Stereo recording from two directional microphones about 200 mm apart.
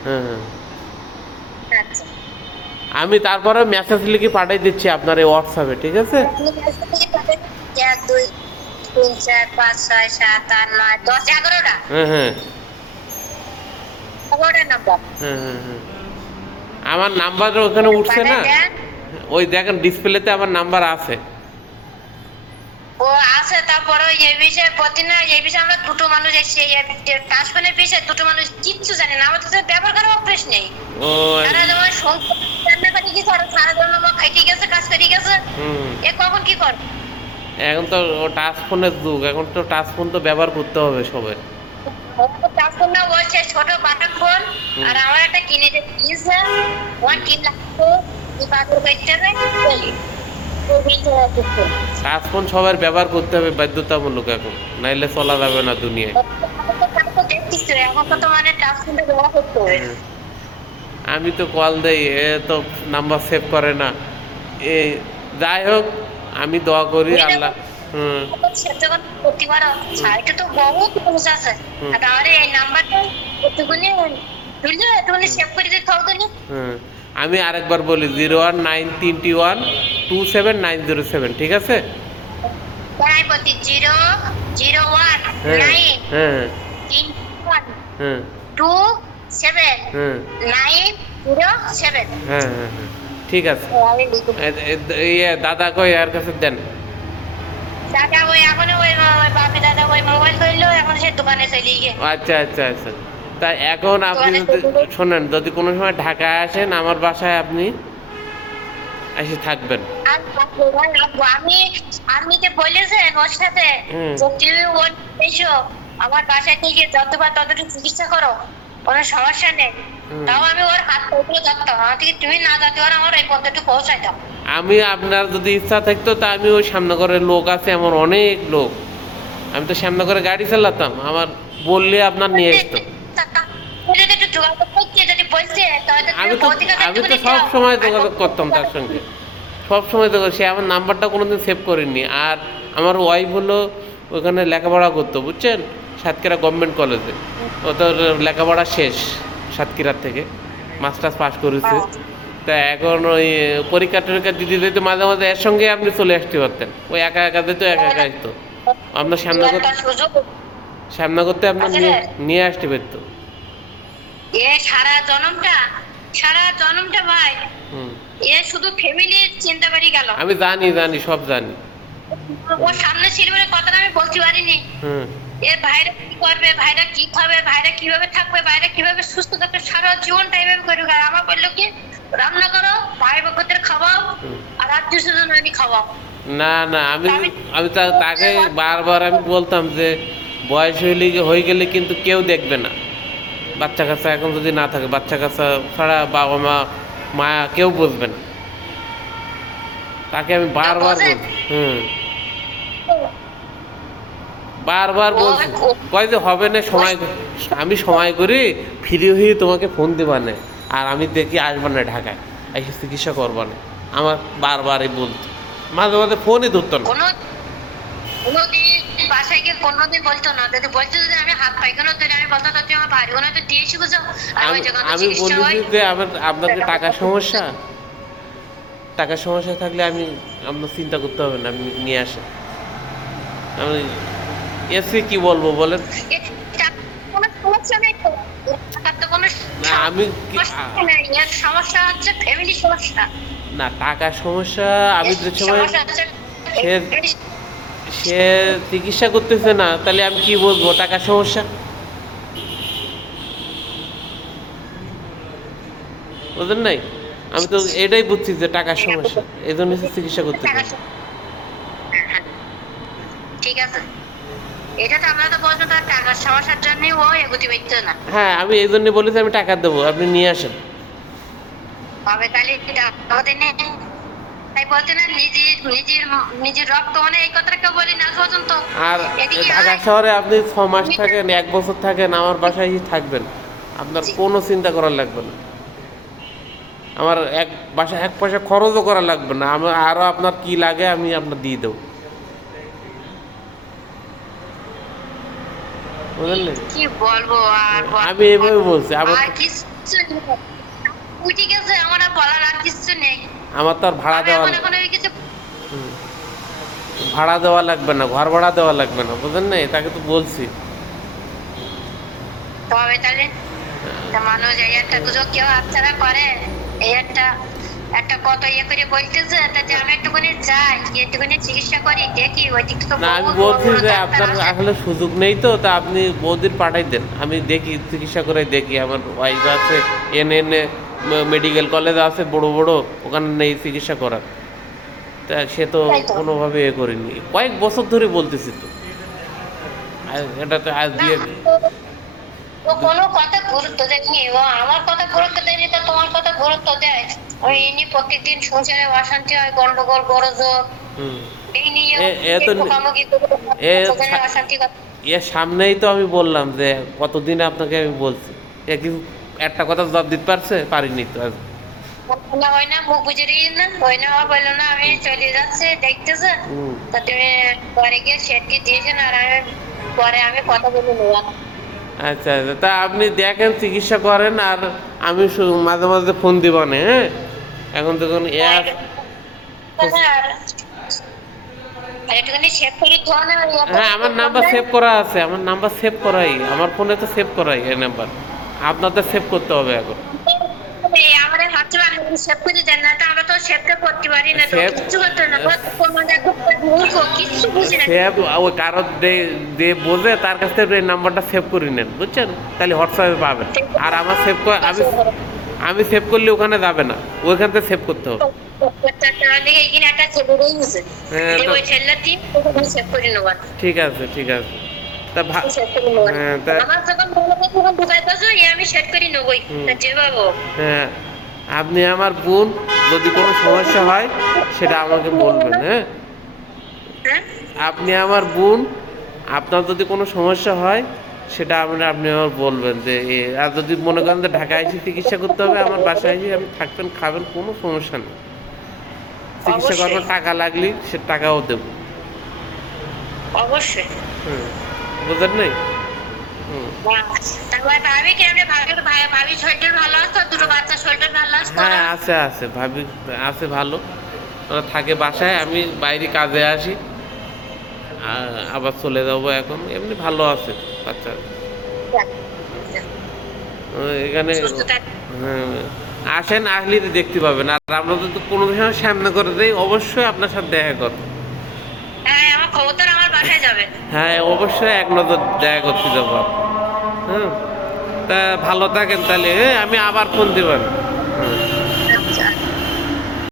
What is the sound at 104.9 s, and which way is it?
A man's voice, 5° left (ahead or behind).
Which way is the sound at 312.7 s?
45° right (ahead or behind).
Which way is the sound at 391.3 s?
45° right (ahead or behind).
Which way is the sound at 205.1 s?
45° right (ahead or behind).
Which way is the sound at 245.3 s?
45° right (ahead or behind).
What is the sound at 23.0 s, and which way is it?
A woman's voice, 45° right (ahead or behind).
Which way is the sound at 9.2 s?
45° right (ahead or behind).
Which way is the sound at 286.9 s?
10° left (ahead or behind).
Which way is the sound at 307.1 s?
10° left (ahead or behind).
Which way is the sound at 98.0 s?
45° right (ahead or behind).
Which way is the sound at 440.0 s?
10° left (ahead or behind).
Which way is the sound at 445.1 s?
10° left (ahead or behind).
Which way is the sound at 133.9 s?
45° right (ahead or behind).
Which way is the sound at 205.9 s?
10° left (ahead or behind).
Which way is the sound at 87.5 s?
40° right (ahead or behind).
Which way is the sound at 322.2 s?
45° right (ahead or behind).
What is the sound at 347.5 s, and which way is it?
A woman's voice, 45° right (ahead or behind).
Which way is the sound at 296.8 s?
45° right (ahead or behind).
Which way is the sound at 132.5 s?
40° right (ahead or behind).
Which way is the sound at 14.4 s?
45° right (ahead or behind).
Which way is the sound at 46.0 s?
45° right (ahead or behind).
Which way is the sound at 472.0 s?
45° right (ahead or behind).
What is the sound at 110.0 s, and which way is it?
A man's voice, 45° right (ahead or behind).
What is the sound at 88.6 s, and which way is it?
A woman's voice, 40° right (ahead or behind).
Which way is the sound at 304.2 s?
45° right (ahead or behind).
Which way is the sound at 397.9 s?
10° left (ahead or behind).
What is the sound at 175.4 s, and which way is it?
A woman's voice, 45° right (ahead or behind).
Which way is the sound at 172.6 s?
45° right (ahead or behind).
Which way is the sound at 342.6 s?
45° right (ahead or behind).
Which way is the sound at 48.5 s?
45° right (ahead or behind).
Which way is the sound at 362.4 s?
45° right (ahead or behind).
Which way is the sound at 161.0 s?
5° right (ahead or behind).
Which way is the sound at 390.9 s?
45° right (ahead or behind).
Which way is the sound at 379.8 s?
45° right (ahead or behind).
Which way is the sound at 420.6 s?
10° left (ahead or behind).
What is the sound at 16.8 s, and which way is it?
A man's voice, 5° left (ahead or behind).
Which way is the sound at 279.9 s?
10° left (ahead or behind).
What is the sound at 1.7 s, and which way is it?
Vehicle, 45° right (ahead or behind).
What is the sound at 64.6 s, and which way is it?
Speech, 45° left (ahead or behind).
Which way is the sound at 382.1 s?
45° right (ahead or behind).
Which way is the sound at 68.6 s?
45° right (ahead or behind).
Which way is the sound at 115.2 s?
45° right (ahead or behind).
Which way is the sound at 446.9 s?
50° right (ahead or behind).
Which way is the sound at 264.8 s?
45° right (ahead or behind).